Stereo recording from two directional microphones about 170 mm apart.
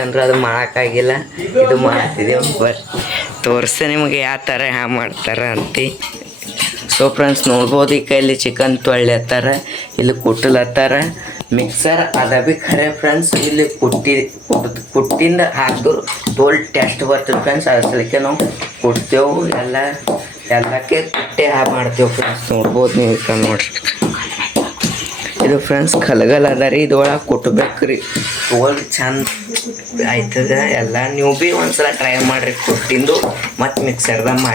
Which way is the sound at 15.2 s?
15° right (ahead or behind).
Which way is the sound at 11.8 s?
35° right (ahead or behind).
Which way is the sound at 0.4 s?
10° right (ahead or behind).